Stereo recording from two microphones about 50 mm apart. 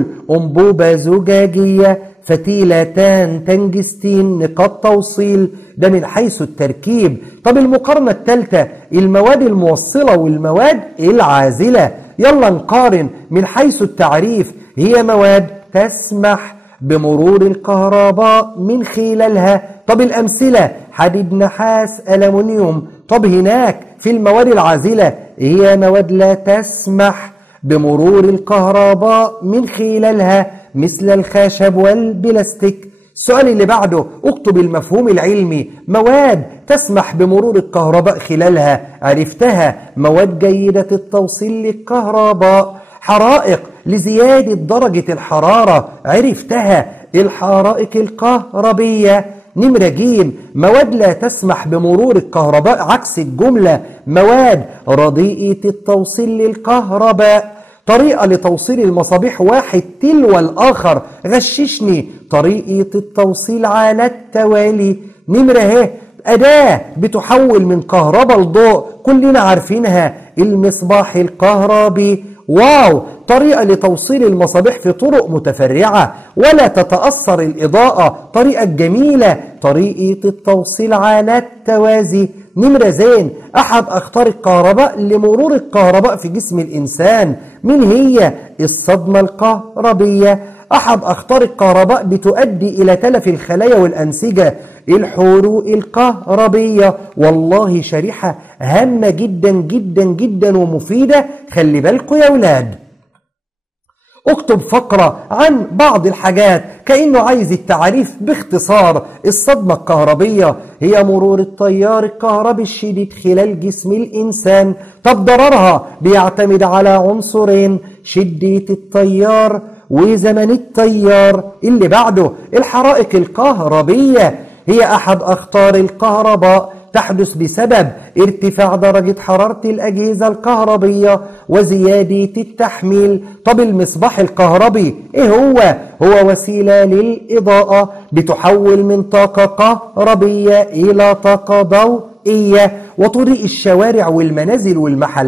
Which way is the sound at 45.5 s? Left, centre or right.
Centre.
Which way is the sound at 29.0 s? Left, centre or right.
Left.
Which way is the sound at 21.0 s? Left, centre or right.
Left.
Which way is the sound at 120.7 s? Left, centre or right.
Left.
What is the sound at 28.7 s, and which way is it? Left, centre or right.
Mantra, centre.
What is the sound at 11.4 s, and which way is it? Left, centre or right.
Speech, left.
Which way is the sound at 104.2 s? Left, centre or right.
Left.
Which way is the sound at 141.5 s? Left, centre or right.
Centre.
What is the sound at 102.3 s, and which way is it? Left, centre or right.
Speech, left.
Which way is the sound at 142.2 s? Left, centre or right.
Left.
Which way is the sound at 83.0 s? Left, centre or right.
Left.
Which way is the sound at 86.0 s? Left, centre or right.
Left.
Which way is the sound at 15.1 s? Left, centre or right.
Centre.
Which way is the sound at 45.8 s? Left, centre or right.
Left.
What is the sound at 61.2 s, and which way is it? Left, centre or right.
A man's voice, left.